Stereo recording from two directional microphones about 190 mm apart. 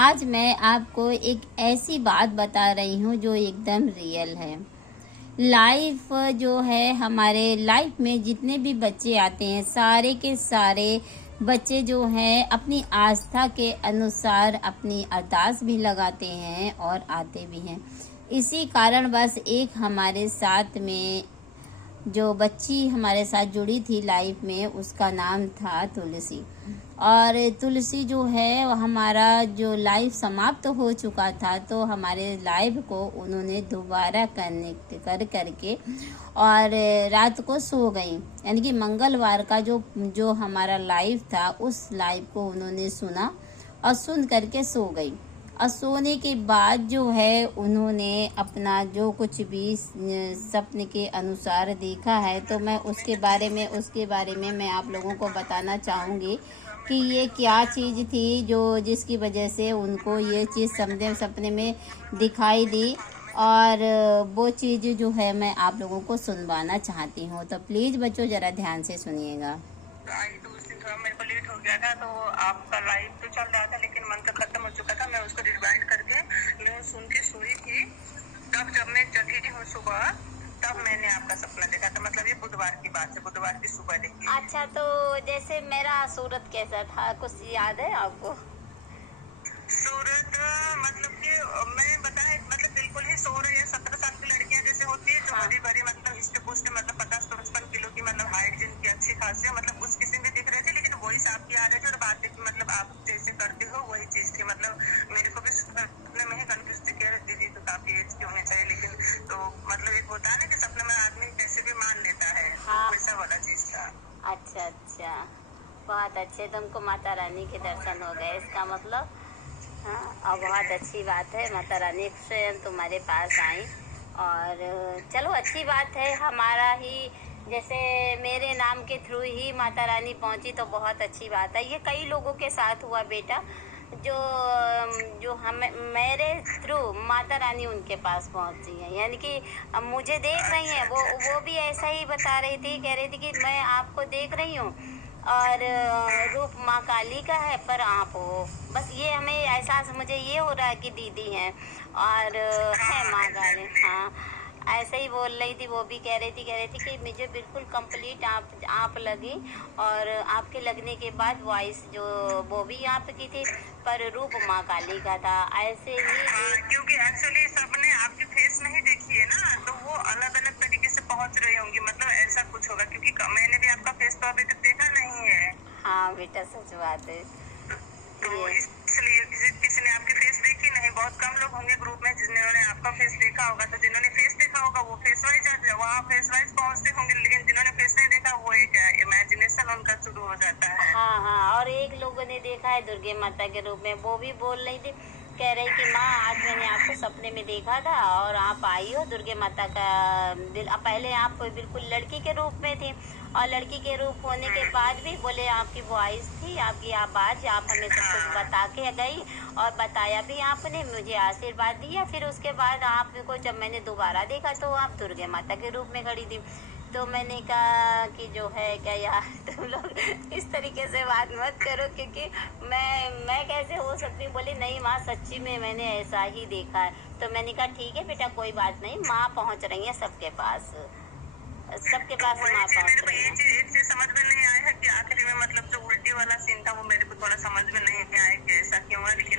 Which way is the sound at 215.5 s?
35° left (ahead or behind).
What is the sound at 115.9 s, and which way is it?
A woman's voice, 30° left (ahead or behind).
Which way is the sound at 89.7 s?
35° left (ahead or behind).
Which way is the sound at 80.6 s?
45° left (ahead or behind).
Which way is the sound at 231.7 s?
35° left (ahead or behind).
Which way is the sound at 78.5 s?
60° left (ahead or behind).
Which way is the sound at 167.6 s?
40° left (ahead or behind).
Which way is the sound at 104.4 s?
30° left (ahead or behind).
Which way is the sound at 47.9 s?
10° right (ahead or behind).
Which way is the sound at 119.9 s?
40° left (ahead or behind).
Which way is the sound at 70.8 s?
55° left (ahead or behind).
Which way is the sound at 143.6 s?
40° left (ahead or behind).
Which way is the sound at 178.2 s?
40° left (ahead or behind).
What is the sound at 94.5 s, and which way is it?
Vehicle, 35° left (ahead or behind).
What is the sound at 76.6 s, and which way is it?
Telephone, 40° left (ahead or behind).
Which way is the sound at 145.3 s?
40° left (ahead or behind).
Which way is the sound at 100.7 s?
30° left (ahead or behind).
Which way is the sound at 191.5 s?
40° left (ahead or behind).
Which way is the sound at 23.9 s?
10° right (ahead or behind).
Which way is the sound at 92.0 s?
35° left (ahead or behind).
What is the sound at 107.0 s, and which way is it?
Telephone, 25° left (ahead or behind).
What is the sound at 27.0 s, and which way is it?
A woman's voice, 15° right (ahead or behind).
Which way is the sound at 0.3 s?
10° right (ahead or behind).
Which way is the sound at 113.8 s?
30° left (ahead or behind).